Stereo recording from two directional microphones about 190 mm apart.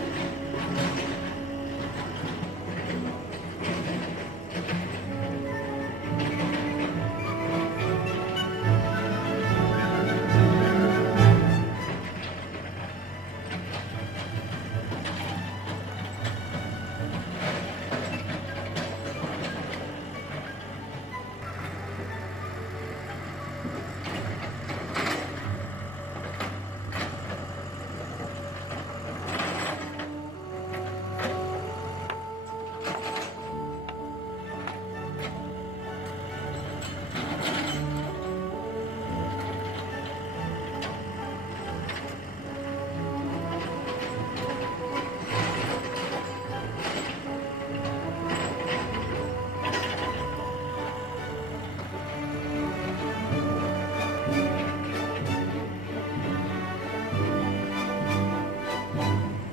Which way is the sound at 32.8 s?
20° left (ahead or behind).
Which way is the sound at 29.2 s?
10° left (ahead or behind).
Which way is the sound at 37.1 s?
25° left (ahead or behind).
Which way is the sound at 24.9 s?
Centre (ahead or behind).